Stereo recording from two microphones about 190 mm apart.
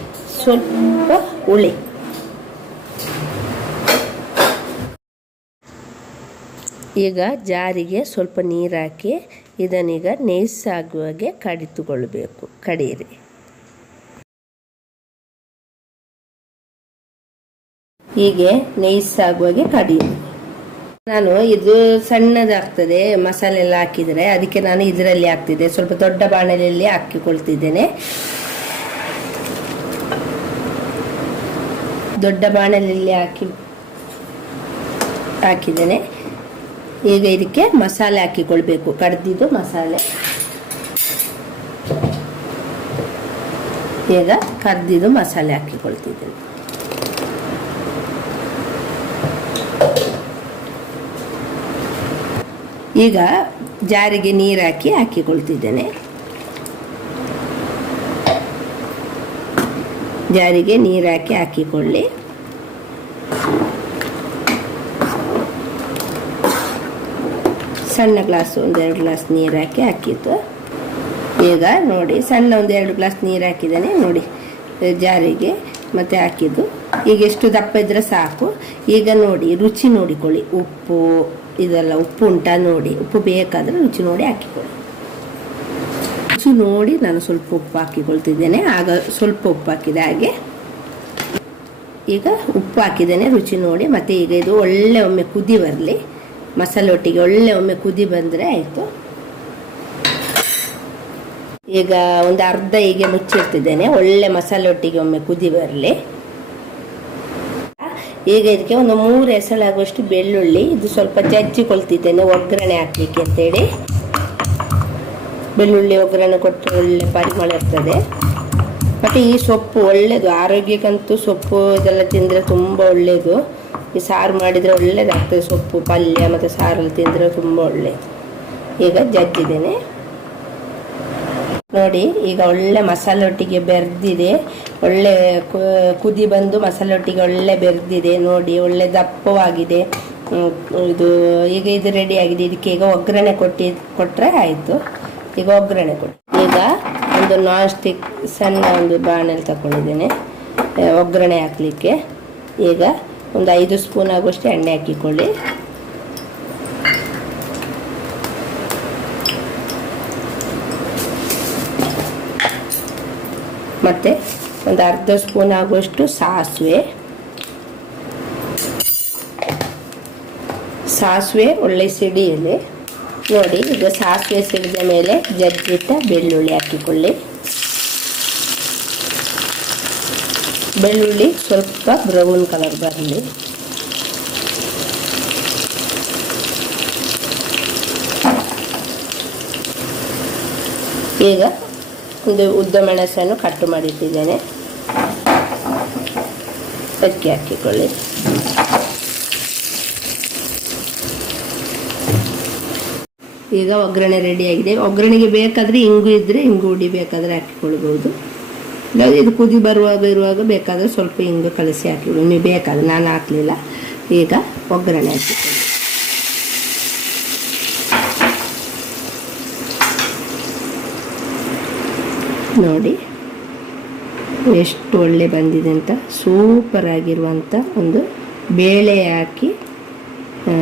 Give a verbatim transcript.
ಸ್ವಲ್ಪ ಹುಳಿ, ಈಗ ಜಾರಿಗೆ ಸ್ವಲ್ಪ ನೀರು ಹಾಕಿ ಇದನ್ನೀಗ ನೈಸಾಗುವಾಗೆ ಕಡಿತುಕೊಳ್ಬೇಕು. ಕಡಿಯಿರಿ. ಹೀಗೆ ನೈಸಾಗುವಾಗೆ ಕಡಿಯಿರಿ. ನಾನು ಇದು ಸಣ್ಣದಾಗ್ತದೆ ಮಸಾಲೆ ಎಲ್ಲ ಹಾಕಿದರೆ, ಅದಕ್ಕೆ ನಾನು ಇದರಲ್ಲಿ ಹಾಕ್ತಿದ್ದೆ. ಸ್ವಲ್ಪ ದೊಡ್ಡ ಬಾಣಲೆಯಲ್ಲಿ ಹಾಕಿಕೊಳ್ತಿದ್ದೇನೆ. ದೊಡ್ಡ ಬಾಣಲೆಯಲ್ಲಿ ಹಾಕಿ ಹಾಕಿದ್ದೇನೆ. ಈಗ ಇದಕ್ಕೆ ಮಸಾಲೆ ಹಾಕಿಕೊಳ್ಬೇಕು. ಕಡ್ದಿದ್ದು ಮಸಾಲೆ. ಈಗ ಕರ್ದಿದ್ದು ಮಸಾಲೆ ಹಾಕಿಕೊಳ್ತಿದ್ದೇನೆ. ಈಗ ಜಾರಿಗೆ ನೀರು ಹಾಕಿ ಹಾಕಿಕೊಳ್ತಿದ್ದೇನೆ. ಜಾರಿಗೆ ನೀರು ಹಾಕಿ ಹಾಕಿಕೊಳ್ಳಿ. ಸಣ್ಣ ಗ್ಲಾಸ್ ಒಂದೆರಡು ಗ್ಲಾಸ್ ನೀರು ಹಾಕಿ ಹಾಕಿತ್ತು. ಈಗ ನೋಡಿ ಸಣ್ಣ ಒಂದೆರಡು ಗ್ಲಾಸ್ ನೀರು ಹಾಕಿದ್ದೇನೆ ನೋಡಿ ಜಾರಿಗೆ ಮತ್ತೆ ಹಾಕಿದ್ದು. ಈಗ ಎಷ್ಟು ದಪ್ಪ ಇದ್ರೆ ಸಾಕು. ಈಗ ನೋಡಿ ರುಚಿ ನೋಡಿಕೊಳ್ಳಿ. ಉಪ್ಪು ಇದೆಲ್ಲ ಉಪ್ಪು ಉಂಟಾ ನೋಡಿ. ಉಪ್ಪು ಬೇಕಾದರೆ ರುಚಿ ನೋಡಿ ಹಾಕಿಕೊಳ್ಳಿ. ರುಚಿ ನೋಡಿ ನಾನು ಸ್ವಲ್ಪ ಉಪ್ಪು ಹಾಕಿಕೊಳ್ತಿದ್ದೇನೆ. ಆಗ ಸ್ವಲ್ಪ ಉಪ್ಪು ಹಾಕಿದೆ. ಹಾಗೆ ಈಗ ಉಪ್ಪು ಹಾಕಿದ್ದೇನೆ ರುಚಿ ನೋಡಿ. ಮತ್ತೆ ಈಗ ಇದು ಒಳ್ಳೆ ಒಮ್ಮೆ ಕುದಿ ಬರಲಿ. ಮಸಾಲೆ ಒಟ್ಟಿಗೆ ಒಳ್ಳೆ ಒಮ್ಮೆ ಕುದಿ ಬಂದರೆ ಆಯಿತು. ಈಗ ಒಂದು ಅರ್ಧ ಹೀಗೆ ಮುಚ್ಚಿರ್ತಿದ್ದೇನೆ. ಒಳ್ಳೆ ಮಸಾಲೆ ಒಟ್ಟಿಗೆ ಒಮ್ಮೆ ಕುದಿ ಬರಲಿ. ಈಗ ಇದಕ್ಕೆ ಒಂದು ಮೂರು ಎಸಳಾಗುವಷ್ಟು ಬೆಳ್ಳುಳ್ಳಿ ಇದು ಸ್ವಲ್ಪ ಜಜ್ಜಿಕೊಳ್ತಿದ್ದೇನೆ ಒಗ್ಗರಣೆ ಹಾಕಲಿಕ್ಕೆ ಅಂತೇಳಿ. ಬೆಳ್ಳುಳ್ಳಿ ಒಗ್ಗರಣೆ ಕೊಟ್ಟರೆ ಒಳ್ಳೆ ಪರಿಮಳ ಇರ್ತದೆ. ಮತ್ತು ಈ ಸೊಪ್ಪು ಒಳ್ಳೆಯದು, ಆರೋಗ್ಯಕ್ಕಂತೂ ಸೊಪ್ಪು ಇದೆಲ್ಲ ತಿಂದರೆ ತುಂಬ ಒಳ್ಳೆಯದು. ಈ ಸಾರು ಮಾಡಿದರೆ ಒಳ್ಳೆಯದಾಗ್ತದೆ. ಸೊಪ್ಪು ಪಲ್ಯ ಮತ್ತು ಸಾರಲ್ಲಿ ತಿಂದರೆ ತುಂಬ ಒಳ್ಳೆಯದು. ಈಗ ಜಜ್ಜಿದ್ದೇನೆ ನೋಡಿ. ಈಗ ಒಳ್ಳೆ ಮಸಾಲೆ ಒಟ್ಟಿಗೆ ಬೆರೆದಿದೆ. ಒಳ್ಳೆ ಕುದಿ ಬಂದು ಮಸಾಲೆ ಒಟ್ಟಿಗೆ ಒಳ್ಳೆ ಬೆರೆದಿದೆ ನೋಡಿ. ಒಳ್ಳೆ ದಪ್ಪವಾಗಿದೆ ಇದು. ಈಗ ಇದು ರೆಡಿ ಆಗಿದೆ. ಇದಕ್ಕೆ ಈಗ ಒಗ್ಗರಣೆ ಕೊಟ್ಟು ಕೊಟ್ಟರೆ ಆಯಿತು. ಈಗ ಒಗ್ಗರಣೆ ಕೊಟ್ಟು ಈಗ ಒಂದು ನಾನ್ ಸ್ಟಿಕ್ ಸಣ್ಣ ಒಂದು ಬಾಣಲೆ ತಗೊಂಡಿದ್ದೇನೆ ಒಗ್ಗರಣೆ ಹಾಕಲಿಕ್ಕೆ. ಈಗ ಒಂದು ಐದು ಸ್ಪೂನ್ ಆಗುವಷ್ಟು ಎಣ್ಣೆ ಹಾಕಿಕೊಳ್ಳಿ. ಮತ್ತು ಒಂದು ಅರ್ಧ ಸ್ಪೂನ್ ಆಗುವಷ್ಟು ಸಾಸಿವೆ. ಸಾಸಿವೆ ಒಳ್ಳೆ ಸಿಡಿಯಲ್ಲಿ ನೋಡಿ. ಈಗ ಸಾಸಿವೆ ಸಿಡಿದ ಮೇಲೆ ಜಜ್ಜಿಟ್ಟ ಬೆಳ್ಳುಳ್ಳಿ ಹಾಕಿಕೊಳ್ಳಿ. ಬೆಳ್ಳುಳ್ಳಿ ಸ್ವಲ್ಪ ಬ್ರೌನ್ ಕಲರ್ ಬರಲಿ. ಈಗ ಒಂದು ಉದ್ದ ಮೆಣಸನ್ನು ಕಟ್ ಮಾಡಿಟ್ಟಿದ್ದೇನೆ, ಅದಕ್ಕೆ ಹಾಕಿಕೊಳ್ಳಿ. ಈಗ ಒಗ್ಗರಣೆ ರೆಡಿಯಾಗಿದೆ. ಒಗ್ಗರಣೆಗೆ ಬೇಕಾದರೆ ಇಂಗು ಇದ್ದರೆ ಇಂಗು ಹುಡಿ ಬೇಕಾದರೆ ಹಾಕಿಕೊಳ್ಬೋದು. ಇಲ್ಲ ಇದು ಕುದಿ ಬರುವಾಗ ಇರುವಾಗ ಬೇಕಾದರೆ ಸ್ವಲ್ಪ ಇಂಗು ಕಲಸಿ ಹಾಕಿಕೊಳ್ಳಿ ನೀವು ಬೇಕಾದರೆ. ನಾನು ಹಾಕಲಿಲ್ಲ. ಈಗ ಒಗ್ಗರಣೆ ಹಾಕಿಕೊಳ್ಳಿ. ನೋಡಿ ಎಷ್ಟು ಒಳ್ಳೆ ಬಂದಿದೆ ಅಂತ. ಸೂಪರ್ ಆಗಿರುವಂಥ ಒಂದು ಬೇಳೆ ಹಾಕಿ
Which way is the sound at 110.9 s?
35° right (ahead or behind).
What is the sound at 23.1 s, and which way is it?
A woman's voice, 50° right (ahead or behind).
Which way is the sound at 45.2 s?
50° right (ahead or behind).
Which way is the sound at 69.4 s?
45° right (ahead or behind).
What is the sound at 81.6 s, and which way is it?
A woman's voice, 45° right (ahead or behind).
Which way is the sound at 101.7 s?
35° right (ahead or behind).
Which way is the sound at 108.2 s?
40° right (ahead or behind).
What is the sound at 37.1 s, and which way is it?
A woman's voice, 45° right (ahead or behind).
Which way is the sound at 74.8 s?
50° right (ahead or behind).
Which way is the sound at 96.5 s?
50° right (ahead or behind).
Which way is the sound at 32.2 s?
40° right (ahead or behind).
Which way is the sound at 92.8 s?
50° right (ahead or behind).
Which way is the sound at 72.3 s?
45° right (ahead or behind).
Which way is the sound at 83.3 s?
45° right (ahead or behind).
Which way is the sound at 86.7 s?
50° right (ahead or behind).